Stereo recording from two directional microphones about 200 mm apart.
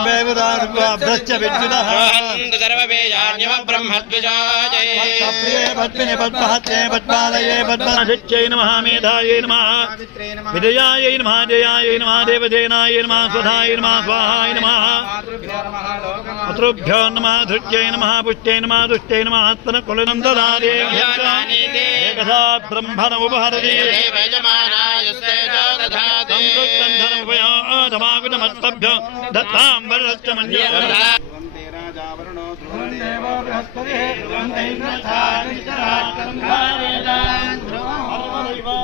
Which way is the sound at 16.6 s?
60° right (ahead or behind).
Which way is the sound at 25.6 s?
25° right (ahead or behind).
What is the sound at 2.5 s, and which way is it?
A man's voice, 50° right (ahead or behind).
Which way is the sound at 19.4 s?
60° right (ahead or behind).